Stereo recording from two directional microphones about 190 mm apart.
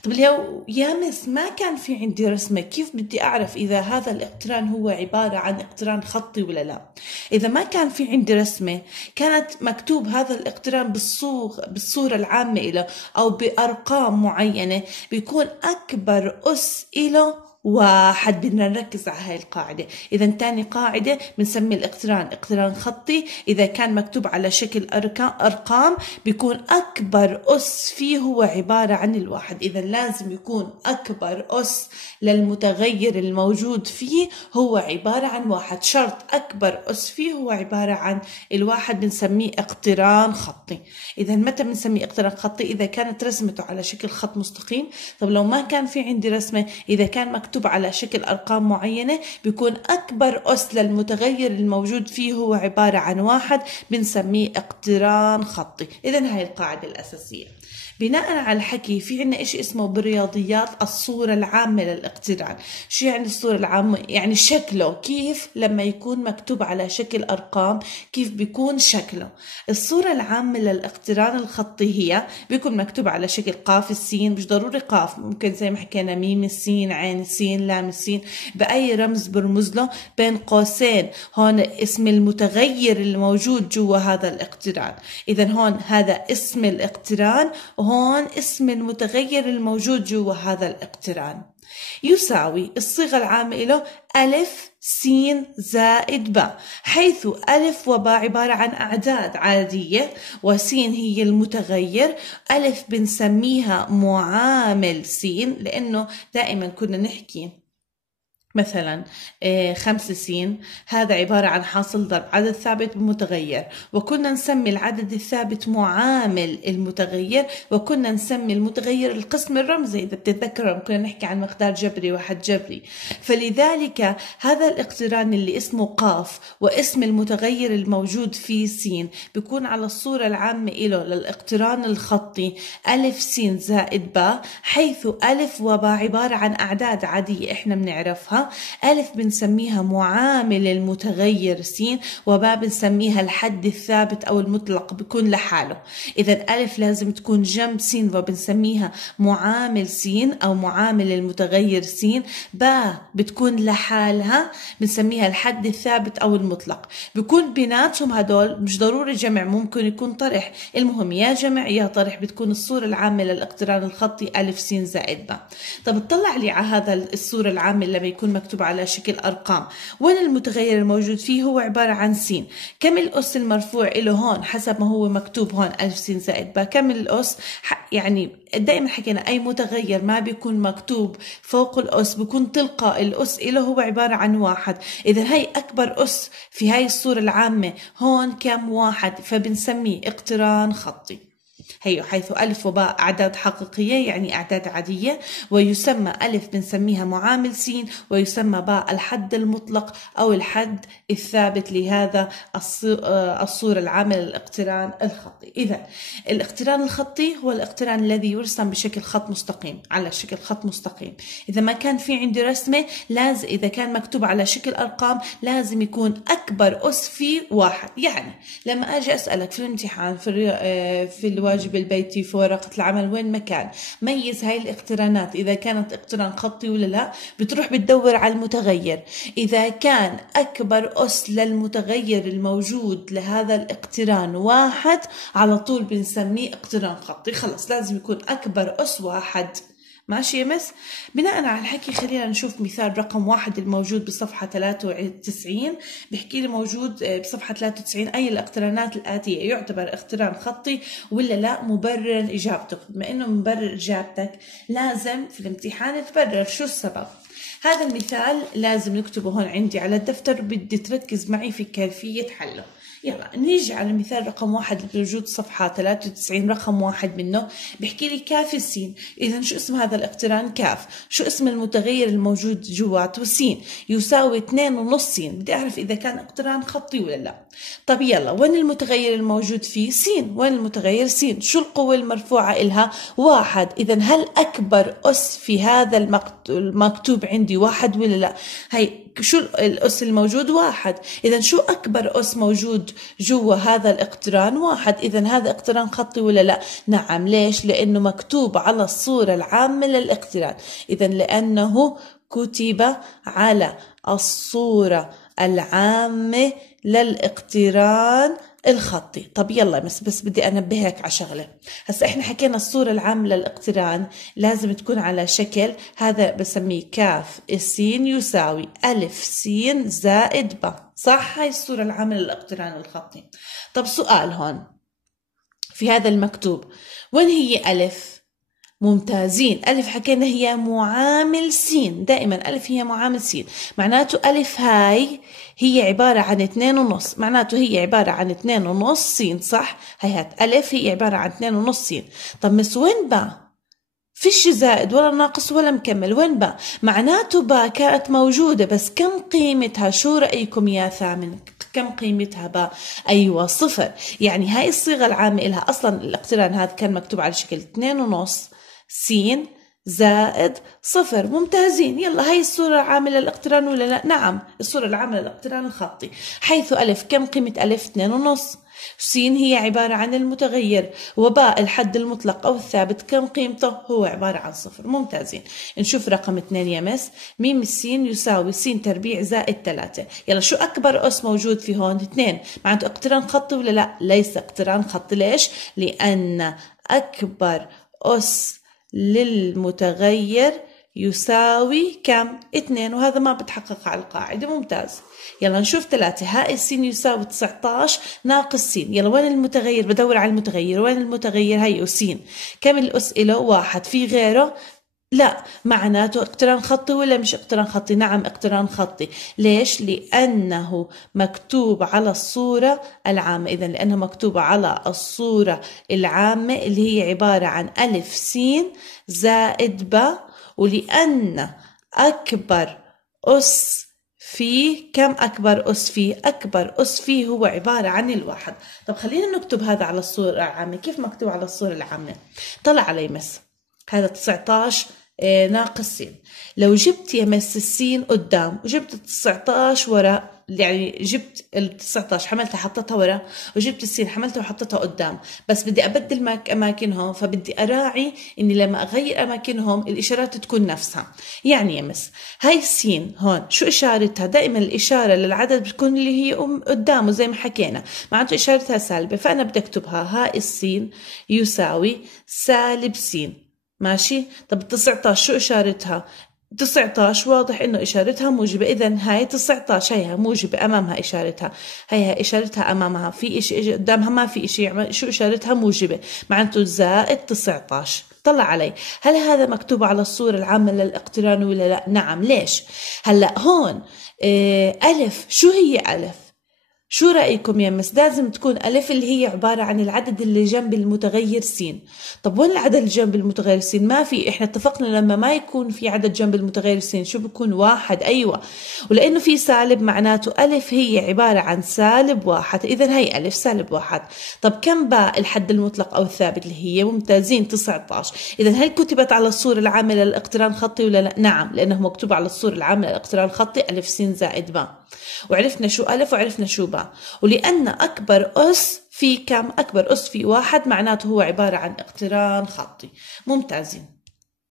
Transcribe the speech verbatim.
طب لو يا مس ما كان في عندي رسمة، كيف بدي أعرف إذا هذا الاقتران هو عبارة عن اقتران خطي ولا لا؟ إذا ما كان في عندي رسمة، كانت مكتوب هذا الاقتران بالصوغ بالصورة العامة إله أو بأرقام معينة، بيكون أكبر أس إله واحد. بدنا نركز على هاي القاعدة. إذا تاني قاعدة بنسمي الاقتران اقتران خطي إذا كان مكتوب على شكل أرقام، بيكون أكبر أس فيه هو عبارة عن الواحد. إذا لازم يكون أكبر أس للمتغير الموجود فيه هو عبارة عن واحد. شرط أكبر أس فيه هو عبارة عن الواحد، بنسميه اقتران خطي. إذا متى بنسميه اقتران خطي؟ إذا كانت رسمته على شكل خط مستقيم. طب لو ما كان في عندي رسمة، إذا كان مكتوب مكتوب على شكل أرقام معينة، بيكون أكبر أس للمتغير الموجود فيه هو عبارة عن واحد، بنسميه اقتران خطي. إذا هاي القاعدة الأساسية. بناء على الحكي في عنا إشي اسمه بالرياضيات الصورة العامة للاقتران. شو يعني الصورة العامة؟ يعني شكله كيف لما يكون مكتوب على شكل أرقام، كيف بيكون شكله. الصورة العامة للاقتران الخطي هي بيكون مكتوب على شكل قاف السين، مش ضروري قاف، ممكن زي ما حكينا ميم السين، عين السين، لام السين، بأي رمز برمز له بين قوسين هون اسم المتغير الموجود جوا هذا الاقتران. إذا هون هذا اسم الاقتران، هون اسم المتغير الموجود جوا هذا الاقتران. يساوي الصيغة العامة له ألف سين زائد باء، حيث ألف وباء عبارة عن أعداد عادية وسين هي المتغير. ألف بنسميها معامل سين، لأنه دائما كنا نحكي مثلا خمسة سين هذا عبارة عن حاصل ضرب عدد ثابت بمتغير، وكنا نسمي العدد الثابت معامل المتغير، وكنا نسمي المتغير القسم الرمزي. إذا بتتذكروا كنا نحكي عن مقدار جبري وحد جبري. فلذلك هذا الاقتران اللي اسمه قاف واسم المتغير الموجود فيه سين بيكون على الصورة العامة له للاقتران الخطي ألف سين زائد باء، حيث ألف وباء عبارة عن أعداد عادية إحنا بنعرفها. ألف بنسميها معامل المتغير سين، وباء بنسميها الحد الثابت أو المطلق بيكون لحاله. إذا ألف لازم تكون جنب سين وبنسميها معامل سين أو معامل المتغير سين. باء بتكون لحالها بنسميها الحد الثابت أو المطلق. بيكون بيناتهم هدول مش ضروري جمع، ممكن يكون طرح، المهم يا جمع يا طرح. بتكون الصورة العامة للاقتران الخطي ألف سين زائد باء. طب اطلع لي على هذا الصورة العامة لما يكون مكتوب على شكل أرقام، وين المتغير الموجود فيه هو عبارة عن سين. كم الأس المرفوع له هون حسب ما هو مكتوب هون ألف سين زائد باء؟ كم الأس؟ يعني دائما حكينا أي متغير ما بيكون مكتوب فوق الأس بيكون تلقاء الأس له هو عبارة عن واحد. إذا هاي أكبر أس في هاي الصورة العامة هون كم؟ واحد، فبنسميه اقتران خطي. هي حيث ألف وباء أعداد حقيقية يعني أعداد عادية، ويسمى ألف بنسميها معامل سين، ويسمى باء الحد المطلق أو الحد الثابت لهذا الصورة العامة للاقتران الخطي. إذا الاقتران الخطي هو الاقتران الذي يرسم بشكل خط مستقيم، على شكل خط مستقيم. إذا ما كان في عندي رسمة لازم، إذا كان مكتوب على شكل أرقام لازم يكون أكبر أس فيه واحد. يعني لما أجي أسألك في الامتحان في في الواجب البيتي في ورقة العمل وين مكان ميز هاي الاقترانات إذا كانت اقتران خطي ولا لا، بتروح بتدور على المتغير. إذا كان أكبر أس للمتغير الموجود لهذا الاقتران واحد على طول بنسميه اقتران خطي. خلص لازم يكون أكبر أس واحد. ماشي يا مس؟ بناء على الحكي خلينا نشوف مثال رقم واحد الموجود بصفحة ثلاثة وتسعين. بحكي لي موجود بصفحة ثلاثة وتسعين أي الاقترانات الآتية يعتبر اقتران خطي ولا لا؟ مبرر إجابتك. بما إنه مبرر إجابتك لازم في الامتحان تبرر شو السبب. هذا المثال لازم نكتبه هون عندي على الدفتر، بدي تركز معي في كيفية حله. يلا نيجي على مثال رقم واحد اللي بوجود صفحة ثلاثة وتسعين رقم واحد منه. بحكي لي كاف السين. إذا شو اسم هذا الاقتران؟ كاف. شو اسم المتغير الموجود جواته؟ سين. يساوي اثنين ونص سين. بدي أعرف إذا كان اقتران خطي ولا لا. طب يلا، وين المتغير الموجود فيه؟ س. وين المتغير؟ س. شو القوة المرفوعة إلها؟ واحد. إذا هل أكبر أس في هذا المكتوب عندي واحد ولا لا؟ هي شو الأس الموجود؟ واحد. إذا شو أكبر أس موجود جوا هذا الاقتران؟ واحد. إذا هذا اقتران خطي ولا لا؟ نعم. ليش؟ لأنه مكتوب على الصورة العامة للاقتران. إذا لأنه كتب على الصورة العامة للاقتران الخطي. طب يلا بس بس بدي انبهك على شغله. هسا احنا حكينا الصوره العامه للاقتران لازم تكون على شكل، هذا بسميه كاف س يساوي الف س زائد ب، صح؟ هاي الصوره العامه للاقتران الخطي. طب سؤال هون في هذا المكتوب، وين هي الف؟ ممتازين. ألف حكينا هي معامل س، دائما ألف هي معامل س، معناته ألف هاي هي عبارة عن اثنين ونص، معناته هي عبارة عن اثنين ونص س، صح؟ هي هات ألف هي عبارة عن اثنين ونص س. طب مس وين با؟ فيش زائد ولا ناقص ولا مكمل، وين با؟ معناته با كانت موجودة، بس كم قيمتها؟ شو رأيكم يا ثامن؟ كم قيمتها با؟ أيوة صفر. يعني هاي الصيغة العامة إلها أصلا الاقتران هذا كان مكتوب على شكل اثنين ونص س زائد صفر. ممتازين. يلا هاي الصورة العامة للاقتران ولا لا؟ نعم الصورة العامة للاقتران الخطي، حيث ألف كم قيمة ألف؟ اثنين ونص. س هي عبارة عن المتغير، وباء الحد المطلق أو الثابت كم قيمته؟ هو عبارة عن صفر. ممتازين. نشوف رقم اثنين يا مس. ميم السين يساوي س تربيع زائد ثلاثة. يلا شو أكبر أس موجود في هون؟ اثنين. معناته اقتران خطي ولا لا؟ ليس اقتران خطي. ليش؟ لأن أكبر أس للمتغير يساوي كم؟ اثنين، وهذا ما بتحقق على القاعدة. ممتاز. يلا نشوف ثلاثة. هاء س يساوي تسعة عشر ناقص س. يلا وين المتغير؟ بدور على المتغير. وين المتغير؟ هي س. كم الأس له؟ واحد. في غيره؟ لا. معناته اقتران خطي ولا مش اقتران خطي؟ نعم اقتران خطي. ليش؟ لأنه مكتوب على الصورة العامة. إذا لأنه مكتوب على الصورة العامة اللي هي عبارة عن ألف س زائد ب، ولأن أكبر أس فيه، كم أكبر أس فيه؟ أكبر أس فيه هو عبارة عن الواحد. طب خلينا نكتب هذا على الصورة العامة. كيف مكتوب على الصورة العامة؟ طلع علي مس هذا تسعة عشر ناقص س. لو جبت يا مس السين قدام وجبت تسعة عشر وراء، يعني جبت ال تسعة عشر حملتها حطيتها ورا، وجبت السين حملتها وحطيتها قدام، بس بدي أبدل أماكنهم، فبدي أراعي إني لما أغير أماكنهم الإشارات تكون نفسها. يعني يا مس هاي السين هون شو إشارتها؟ دائما الإشارة للعدد بتكون اللي هي قدامه زي ما حكينا، معناته إشارتها سالبة، فأنا بدي أكتبها هاي السين يساوي سالب س. ماشي. طب تسعة عشر شو إشارتها؟ تسعة عشر واضح إنه إشارتها موجبة، إذا هاي تسعة عشر هيها موجبة أمامها إشارتها، هيها إشارتها أمامها، في إشي قدامها ما في إشي، شو إشارتها؟ موجبة، معناته زائد تسعة عشر. طلع علي. هل هذا مكتوب على الصورة العامة للاقتران ولا لا؟ نعم. ليش؟ هلا هون اه ألف، شو هي ألف؟ شو رأيكم يا مس؟ لازم تكون ألف اللي هي عبارة عن العدد اللي جنب المتغير س. طب وين العدد اللي جنب المتغير س؟ ما في. احنا اتفقنا لما ما يكون في عدد جنب المتغير س شو بيكون؟ واحد. أيوة. ولأنه في سالب معناته ألف هي عبارة عن سالب واحد، إذا هي ألف سالب واحد. طب كم باء الحد المطلق أو الثابت اللي هي؟ ممتازين تسعة عشر. إذا هل كتبت على الصورة العامة للاقتران خطي ولا لا؟ نعم، لأنه مكتوب على الصورة العامة للاقتران خطي ألف س زائد باء، وعرفنا شو ألف وعرفنا شو باء. ولأن أكبر أس في كم؟ أكبر أس في واحد، معناته هو عبارة عن اقتران خطي. ممتازين.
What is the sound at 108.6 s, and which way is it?
Speech, 50° left (ahead or behind).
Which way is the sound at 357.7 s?
30° left (ahead or behind).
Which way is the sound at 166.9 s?
50° left (ahead or behind).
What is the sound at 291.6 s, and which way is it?
Speech, 50° left (ahead or behind).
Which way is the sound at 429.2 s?
40° left (ahead or behind).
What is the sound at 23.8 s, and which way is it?
Speech, 50° left (ahead or behind).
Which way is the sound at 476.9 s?
40° left (ahead or behind).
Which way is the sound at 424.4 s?
45° left (ahead or behind).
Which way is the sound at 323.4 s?
50° left (ahead or behind).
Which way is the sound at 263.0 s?
55° left (ahead or behind).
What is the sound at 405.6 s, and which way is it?
Speech, 40° left (ahead or behind).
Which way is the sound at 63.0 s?
40° left (ahead or behind).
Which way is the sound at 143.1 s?
50° left (ahead or behind).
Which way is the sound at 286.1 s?
35° left (ahead or behind).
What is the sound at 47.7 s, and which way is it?
Speech, 40° left (ahead or behind).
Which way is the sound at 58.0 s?
50° left (ahead or behind).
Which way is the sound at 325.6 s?
35° left (ahead or behind).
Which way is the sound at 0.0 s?
45° left (ahead or behind).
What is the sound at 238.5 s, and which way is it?
Speech, 50° left (ahead or behind).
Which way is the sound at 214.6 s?
50° left (ahead or behind).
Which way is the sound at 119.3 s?
45° left (ahead or behind).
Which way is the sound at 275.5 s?
45° left (ahead or behind).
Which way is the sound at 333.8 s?
35° left (ahead or behind).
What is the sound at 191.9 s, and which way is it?
Speech, 50° left (ahead or behind).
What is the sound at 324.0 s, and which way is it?
Speech, 35° left (ahead or behind).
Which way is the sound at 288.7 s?
50° left (ahead or behind).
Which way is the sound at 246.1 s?
50° left (ahead or behind).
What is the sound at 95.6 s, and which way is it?
Speech, 45° left (ahead or behind).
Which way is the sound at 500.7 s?
40° left (ahead or behind).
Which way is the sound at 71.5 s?
50° left (ahead or behind).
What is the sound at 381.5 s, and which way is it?
A woman's voice, 40° left (ahead or behind).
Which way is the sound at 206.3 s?
50° left (ahead or behind).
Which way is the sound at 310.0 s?
35° left (ahead or behind).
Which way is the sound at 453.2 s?
45° left (ahead or behind).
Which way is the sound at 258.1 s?
50° left (ahead or behind).